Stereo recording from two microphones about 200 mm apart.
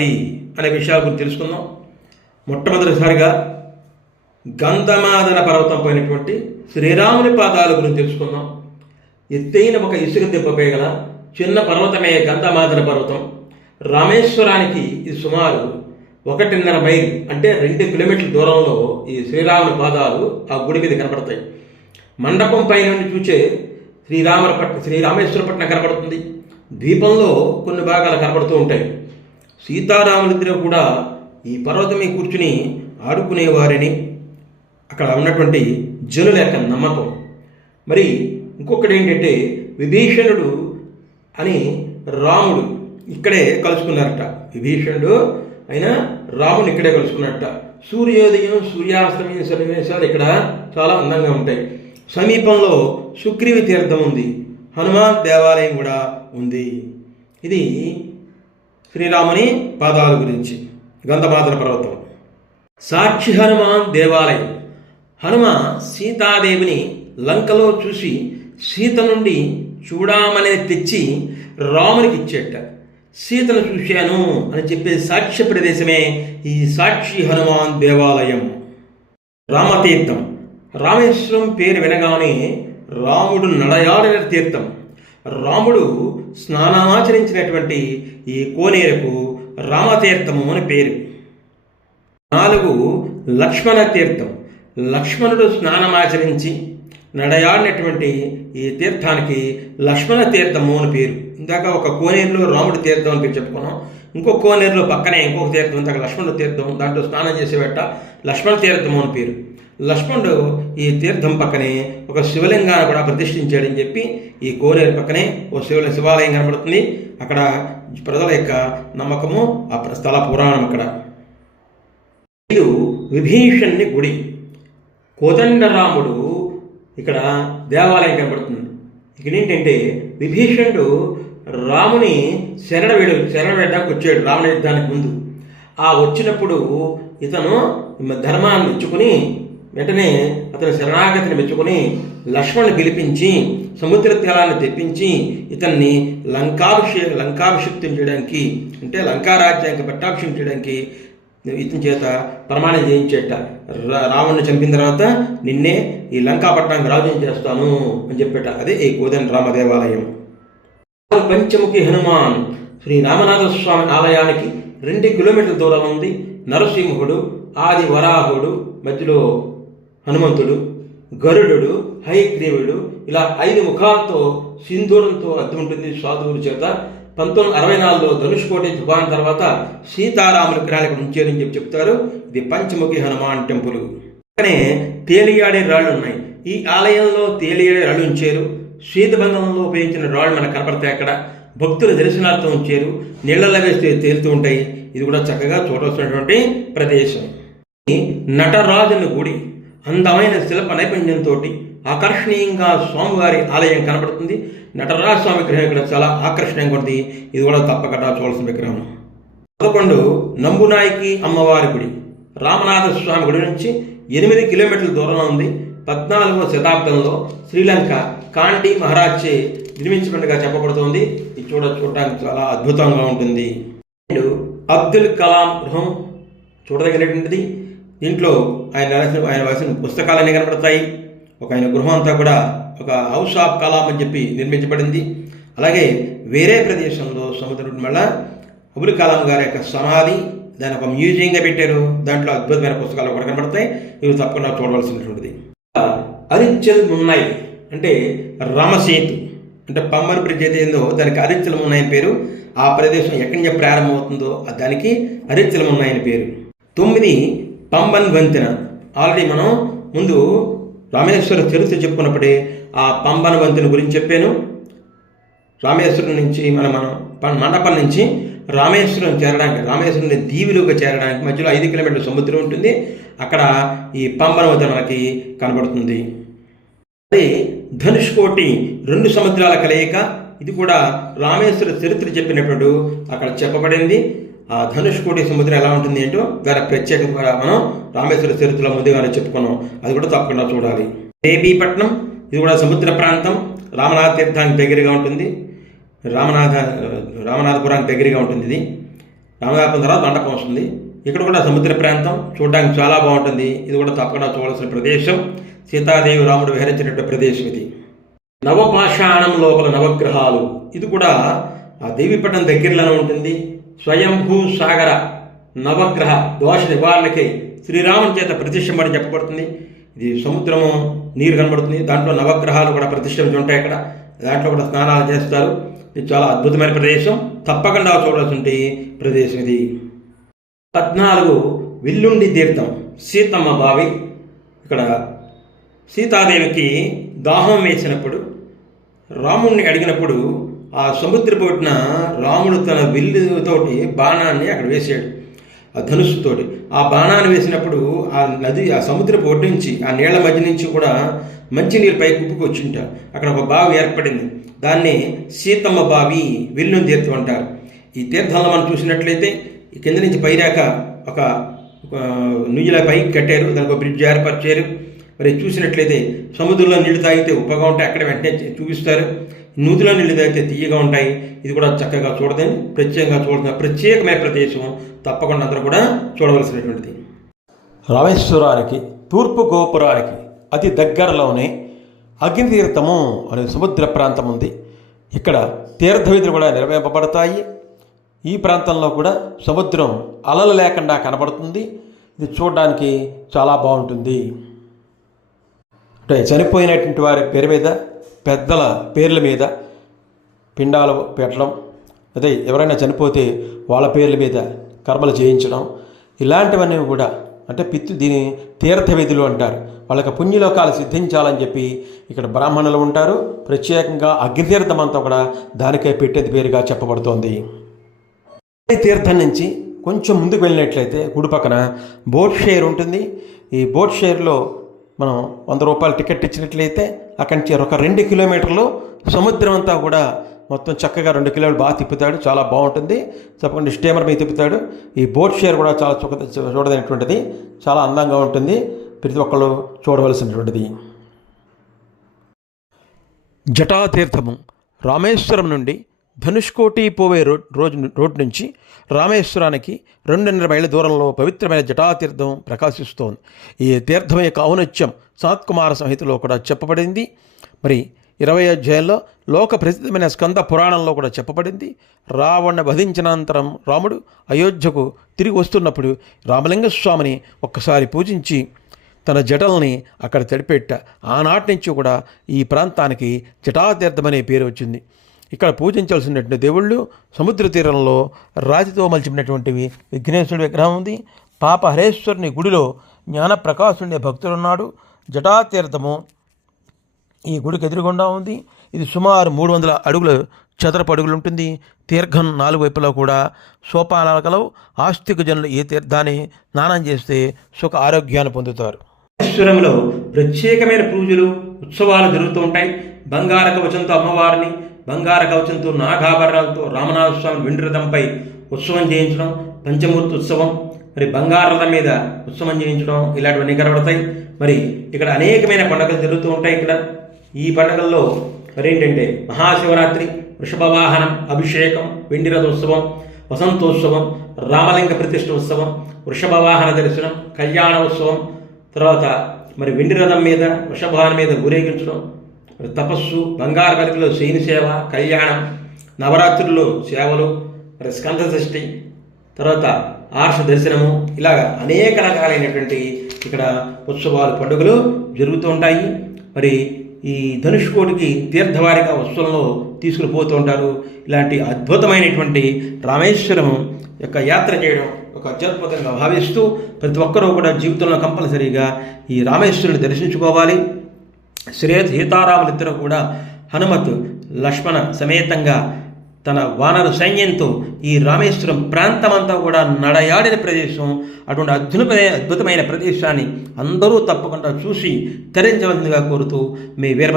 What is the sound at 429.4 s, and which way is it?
A man's voice, 45° left (ahead or behind).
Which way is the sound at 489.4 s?
45° left (ahead or behind).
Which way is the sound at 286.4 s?
55° left (ahead or behind).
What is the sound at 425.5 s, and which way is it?
A man's voice, 25° left (ahead or behind).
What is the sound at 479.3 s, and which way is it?
A man's voice, 20° left (ahead or behind).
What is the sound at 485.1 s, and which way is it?
Speech, 15° left (ahead or behind).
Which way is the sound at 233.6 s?
45° left (ahead or behind).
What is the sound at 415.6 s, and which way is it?
Speech, 30° left (ahead or behind).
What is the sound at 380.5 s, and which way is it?
A man's voice, 30° left (ahead or behind).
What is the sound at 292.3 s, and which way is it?
A man's voice, 45° left (ahead or behind).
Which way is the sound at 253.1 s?
45° left (ahead or behind).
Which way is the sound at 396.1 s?
35° left (ahead or behind).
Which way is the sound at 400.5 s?
30° left (ahead or behind).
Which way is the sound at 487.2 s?
10° left (ahead or behind).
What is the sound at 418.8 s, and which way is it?
Speech, 40° left (ahead or behind).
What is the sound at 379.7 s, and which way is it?
Speech, 40° left (ahead or behind).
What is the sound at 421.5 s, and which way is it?
A man's voice, 40° left (ahead or behind).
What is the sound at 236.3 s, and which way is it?
A man's voice, 40° left (ahead or behind).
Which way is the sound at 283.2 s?
55° left (ahead or behind).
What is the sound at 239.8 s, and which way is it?
A man's voice, 45° left (ahead or behind).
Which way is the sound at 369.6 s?
45° left (ahead or behind).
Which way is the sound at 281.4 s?
50° left (ahead or behind).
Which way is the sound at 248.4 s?
45° left (ahead or behind).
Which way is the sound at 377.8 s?
30° left (ahead or behind).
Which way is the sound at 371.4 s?
45° left (ahead or behind).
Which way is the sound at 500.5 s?
35° left (ahead or behind).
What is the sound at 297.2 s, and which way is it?
A man's voice, 45° left (ahead or behind).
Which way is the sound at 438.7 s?
20° left (ahead or behind).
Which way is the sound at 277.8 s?
45° left (ahead or behind).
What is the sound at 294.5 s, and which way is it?
A man's voice, 50° left (ahead or behind).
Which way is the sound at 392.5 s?
25° left (ahead or behind).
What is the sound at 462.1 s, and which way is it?
Speech, 45° left (ahead or behind).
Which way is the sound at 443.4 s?
45° left (ahead or behind).